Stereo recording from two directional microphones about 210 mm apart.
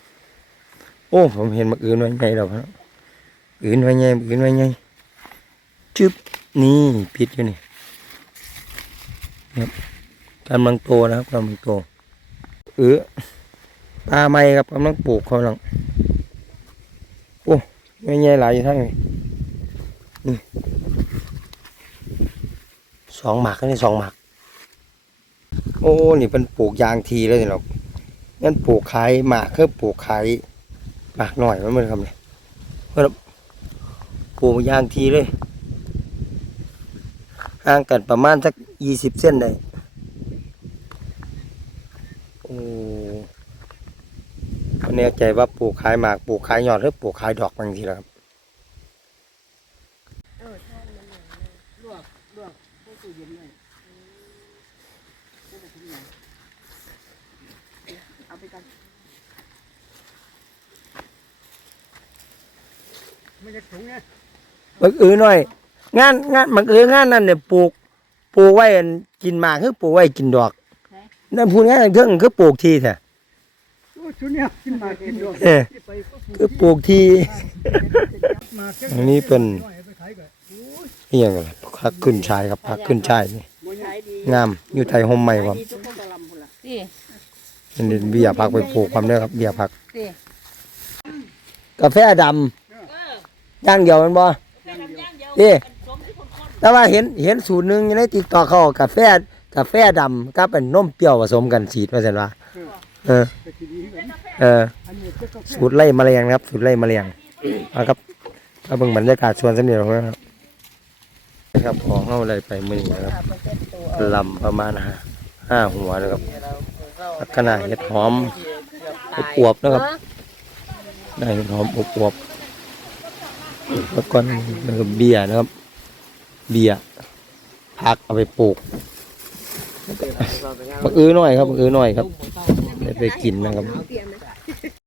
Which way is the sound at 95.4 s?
20° left (ahead or behind).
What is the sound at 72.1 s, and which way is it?
Speech, centre (ahead or behind).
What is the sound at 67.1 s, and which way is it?
Speech, 5° right (ahead or behind).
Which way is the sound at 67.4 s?
10° right (ahead or behind).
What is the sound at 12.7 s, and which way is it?
Speech, 5° left (ahead or behind).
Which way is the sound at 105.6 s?
5° left (ahead or behind).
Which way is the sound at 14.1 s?
10° right (ahead or behind).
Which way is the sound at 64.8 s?
15° left (ahead or behind).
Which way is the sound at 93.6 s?
15° left (ahead or behind).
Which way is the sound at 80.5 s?
45° right (ahead or behind).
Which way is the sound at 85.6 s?
40° right (ahead or behind).